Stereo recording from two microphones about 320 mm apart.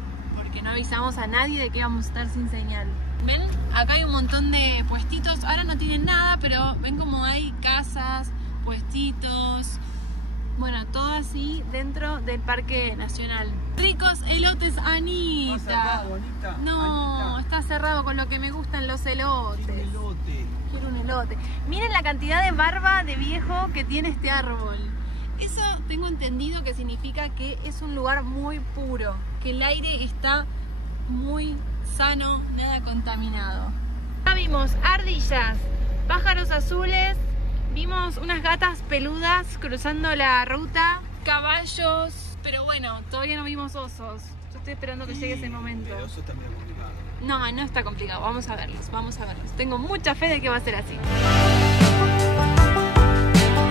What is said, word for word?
porque no avisamos a nadie de que íbamos a estar sin señal. ¿Ven? Acá hay un montón de puestitos, ahora no tienen nada, pero ven como hay casas, puestitos, bueno, todo así dentro del Parque Nacional. Ricos elotes Anita. ¿Está cerrado, Anita? No, Anita. Está cerrado con lo que me gustan los elotes. Quiero un elote. Quiero un elote. Miren la cantidad de barba de viejo que tiene este árbol. Eso tengo entendido que significa que es un lugar muy puro, que el aire está muy sano, nada contaminado. Acá vimos ardillas, pájaros azules, vimos unas gatas peludas cruzando la ruta, caballos, pero bueno, todavía no vimos osos. Yo estoy esperando que sí, llegue ese momento. El oso está medio complicado. No, no está complicado, vamos a verlos, vamos a verlos. Tengo mucha fe de que va a ser así.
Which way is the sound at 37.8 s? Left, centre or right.
Centre.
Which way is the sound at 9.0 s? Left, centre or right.
Centre.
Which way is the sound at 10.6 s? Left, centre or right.
Centre.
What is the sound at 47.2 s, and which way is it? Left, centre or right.
Speech, centre.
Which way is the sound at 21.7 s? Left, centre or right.
Centre.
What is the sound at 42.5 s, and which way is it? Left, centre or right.
Speech, centre.